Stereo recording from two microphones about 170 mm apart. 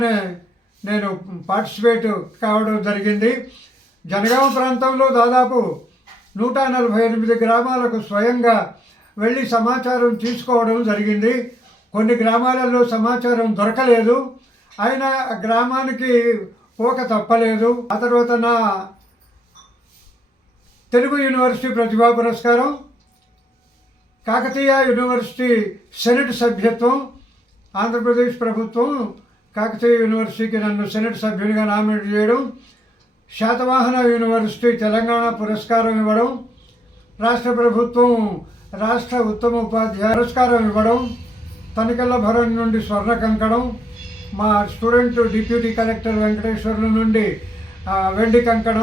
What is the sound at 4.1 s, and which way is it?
A man's voice, 25° left (ahead or behind).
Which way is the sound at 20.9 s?
20° left (ahead or behind).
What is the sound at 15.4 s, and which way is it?
A man's voice, 20° left (ahead or behind).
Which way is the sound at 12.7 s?
20° left (ahead or behind).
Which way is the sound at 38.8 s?
25° left (ahead or behind).